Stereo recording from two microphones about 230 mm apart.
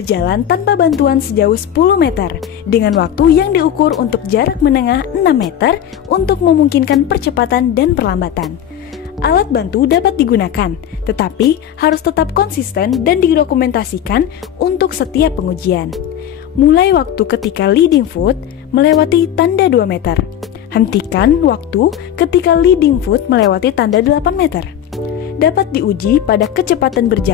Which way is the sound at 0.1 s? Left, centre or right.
Left.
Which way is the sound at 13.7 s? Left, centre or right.
Left.